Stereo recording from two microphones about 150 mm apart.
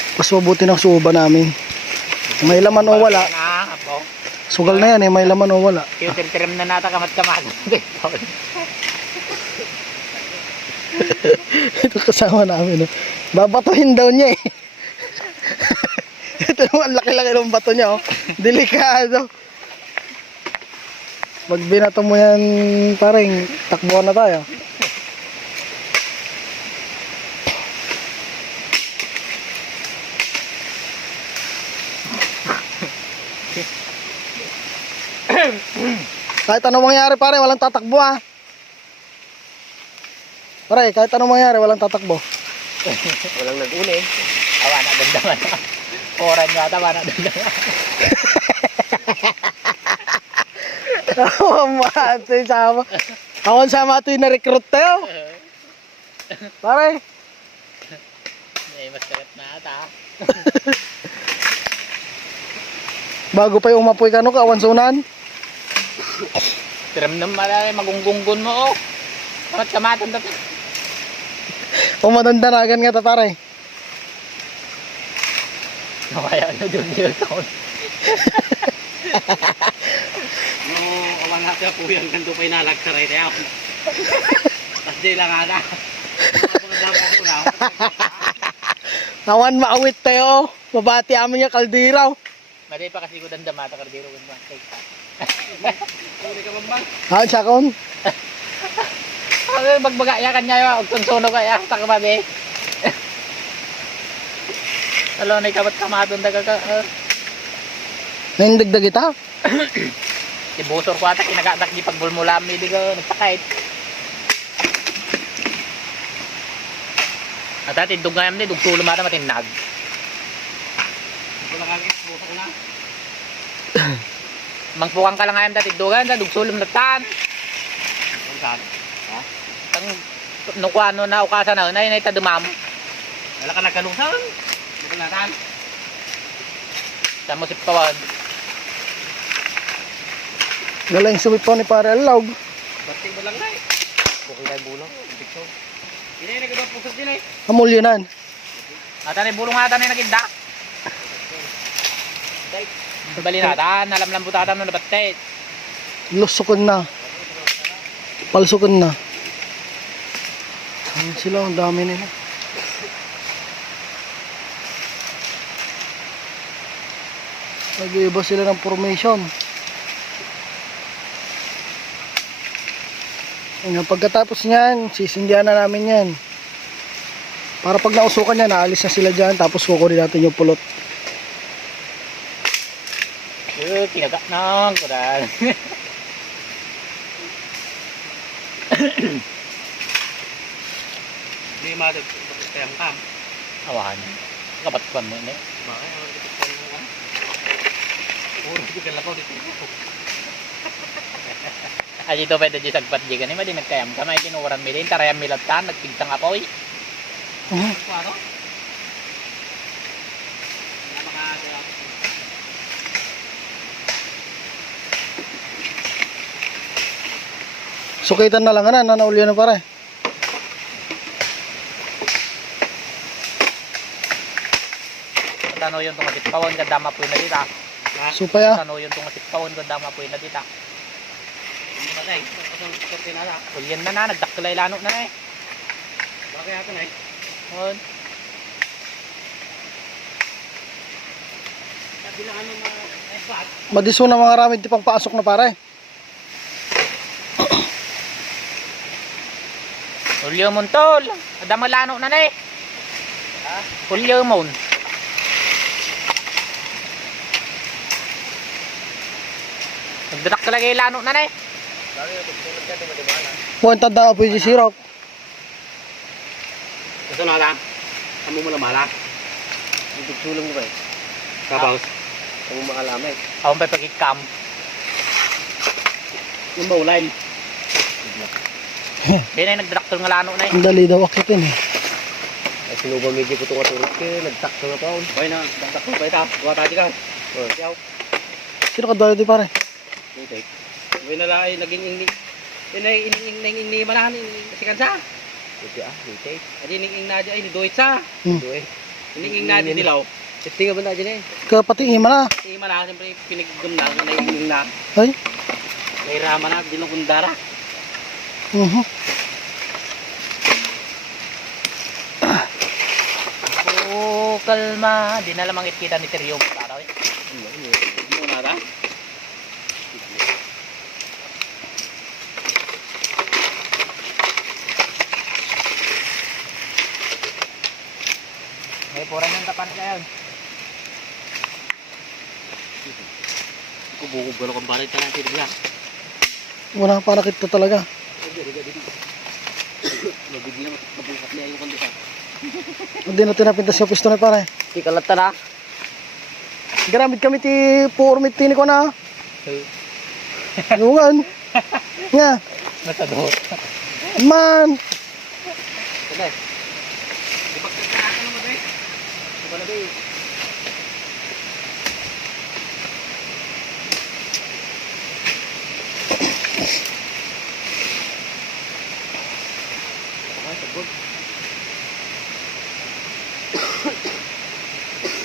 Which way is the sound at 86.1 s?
30° left (ahead or behind).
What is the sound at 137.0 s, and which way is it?
Speech, 15° left (ahead or behind).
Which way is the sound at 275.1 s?
25° right (ahead or behind).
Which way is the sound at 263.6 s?
50° left (ahead or behind).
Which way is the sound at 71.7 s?
35° left (ahead or behind).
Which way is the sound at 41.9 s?
20° left (ahead or behind).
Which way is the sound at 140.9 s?
5° right (ahead or behind).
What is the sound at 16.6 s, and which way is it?
Speech, 35° left (ahead or behind).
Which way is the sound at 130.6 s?
10° left (ahead or behind).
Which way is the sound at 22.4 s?
40° left (ahead or behind).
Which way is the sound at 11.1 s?
40° left (ahead or behind).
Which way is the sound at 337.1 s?
40° left (ahead or behind).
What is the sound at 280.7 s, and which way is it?
A man's voice, 50° left (ahead or behind).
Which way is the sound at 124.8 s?
10° left (ahead or behind).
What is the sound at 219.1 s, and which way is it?
Speech, 35° left (ahead or behind).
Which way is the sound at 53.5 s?
35° left (ahead or behind).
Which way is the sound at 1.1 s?
25° left (ahead or behind).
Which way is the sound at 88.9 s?
30° left (ahead or behind).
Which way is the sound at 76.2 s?
10° left (ahead or behind).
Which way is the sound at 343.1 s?
35° left (ahead or behind).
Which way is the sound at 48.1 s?
45° left (ahead or behind).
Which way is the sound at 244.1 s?
20° left (ahead or behind).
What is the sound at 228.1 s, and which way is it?
Speech, 35° left (ahead or behind).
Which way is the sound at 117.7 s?
5° left (ahead or behind).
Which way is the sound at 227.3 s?
5° left (ahead or behind).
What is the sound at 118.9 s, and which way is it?
Speech, 20° left (ahead or behind).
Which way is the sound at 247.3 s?
40° left (ahead or behind).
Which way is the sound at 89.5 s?
20° left (ahead or behind).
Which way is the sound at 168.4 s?
20° right (ahead or behind).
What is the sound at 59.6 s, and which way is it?
Speech, 35° left (ahead or behind).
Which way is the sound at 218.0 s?
35° left (ahead or behind).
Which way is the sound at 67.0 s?
10° left (ahead or behind).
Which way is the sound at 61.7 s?
25° right (ahead or behind).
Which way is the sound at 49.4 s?
30° left (ahead or behind).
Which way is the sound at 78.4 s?
40° left (ahead or behind).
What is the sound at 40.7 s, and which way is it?
Speech, 35° left (ahead or behind).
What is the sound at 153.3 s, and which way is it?
Speech, 10° right (ahead or behind).